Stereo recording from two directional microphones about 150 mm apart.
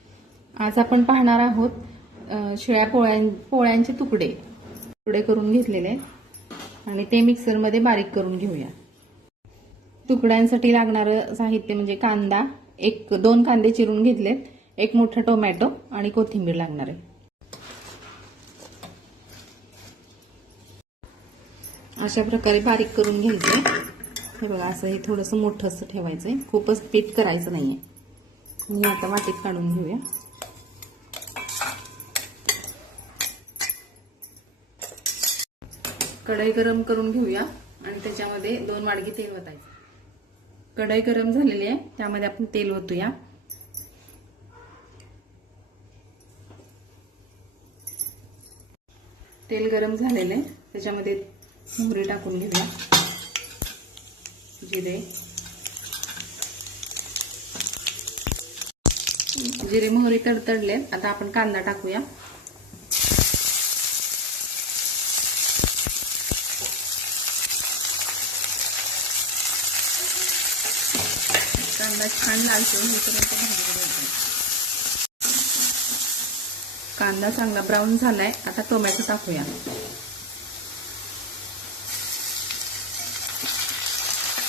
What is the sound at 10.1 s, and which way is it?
A woman's voice, 45° right (ahead or behind).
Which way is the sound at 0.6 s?
45° right (ahead or behind).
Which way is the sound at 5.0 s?
50° right (ahead or behind).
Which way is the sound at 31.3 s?
Centre (ahead or behind).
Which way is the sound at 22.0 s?
50° right (ahead or behind).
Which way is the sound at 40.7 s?
90° right.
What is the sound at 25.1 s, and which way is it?
A woman's voice, 50° right (ahead or behind).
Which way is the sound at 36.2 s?
90° right.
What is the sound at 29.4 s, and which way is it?
A woman's voice, 45° right (ahead or behind).